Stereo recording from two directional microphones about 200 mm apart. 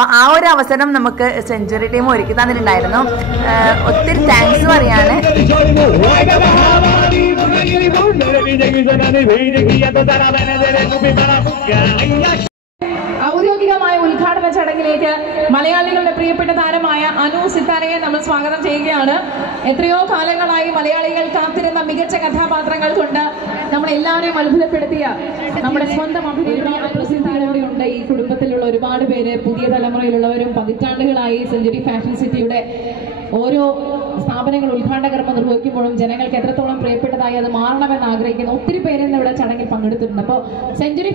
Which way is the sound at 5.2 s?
50° left (ahead or behind).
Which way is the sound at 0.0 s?
15° right (ahead or behind).